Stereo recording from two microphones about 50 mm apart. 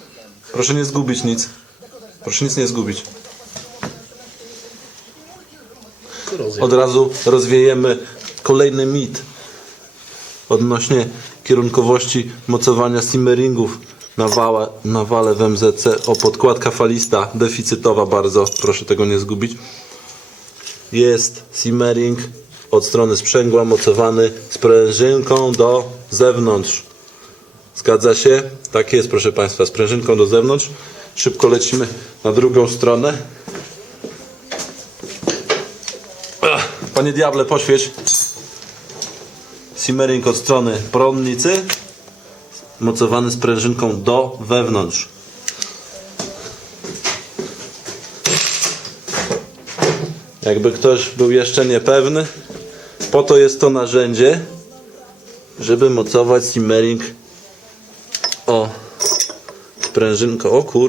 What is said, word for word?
Proszę nie zgubić nic. Proszę nic nie zgubić. Od razu rozwiejemy kolejny mit odnośnie kierunkowości mocowania simmeringów na, wale, na wale w M Z C. O, podkładka falista, deficytowa bardzo, proszę tego nie zgubić. Jest simmering od strony sprzęgła mocowany z prężynką do zewnątrz. Zgadza się? Tak jest, proszę Państwa, z prężynką do zewnątrz. Szybko lecimy na drugą stronę. Panie diable, poświeć. Simmering od strony prądnicy, mocowany z prężynką do wewnątrz. Jakby ktoś był jeszcze niepewny, po to jest to narzędzie, żeby mocować simmering o prężynką. O kur...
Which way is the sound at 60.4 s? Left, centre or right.
Centre.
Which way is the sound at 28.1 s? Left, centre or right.
Centre.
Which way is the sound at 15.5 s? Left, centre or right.
Centre.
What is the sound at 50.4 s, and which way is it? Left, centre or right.
Speech, right.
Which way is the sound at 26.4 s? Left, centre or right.
Centre.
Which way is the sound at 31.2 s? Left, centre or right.
Centre.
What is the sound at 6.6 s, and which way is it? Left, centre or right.
Speech, centre.